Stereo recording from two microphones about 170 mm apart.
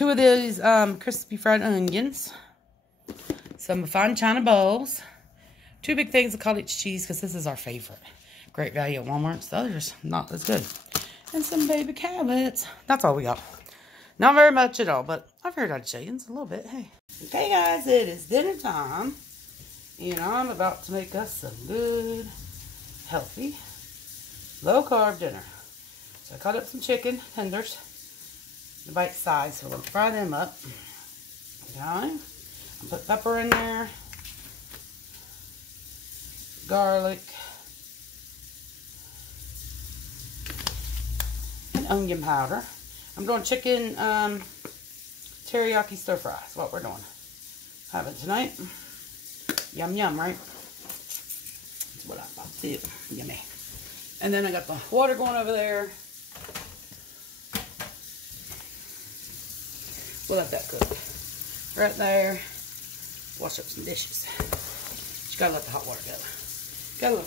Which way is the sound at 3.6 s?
Centre (ahead or behind).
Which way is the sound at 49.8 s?
25° right (ahead or behind).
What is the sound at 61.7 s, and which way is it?
Speech, 80° right.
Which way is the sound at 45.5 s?
25° right (ahead or behind).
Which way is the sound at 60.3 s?
80° right.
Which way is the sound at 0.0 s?
5° left (ahead or behind).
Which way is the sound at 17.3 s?
40° right (ahead or behind).